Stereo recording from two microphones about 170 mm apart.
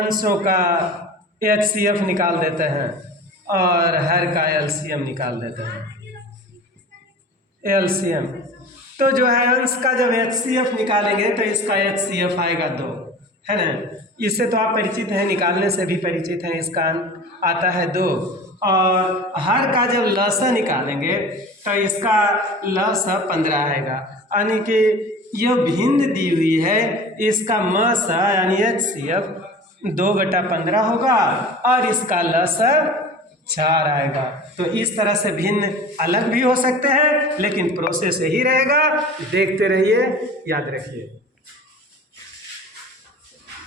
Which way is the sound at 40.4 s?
65° right (ahead or behind).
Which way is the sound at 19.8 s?
65° right (ahead or behind).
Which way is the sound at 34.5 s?
25° right (ahead or behind).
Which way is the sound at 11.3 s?
85° right.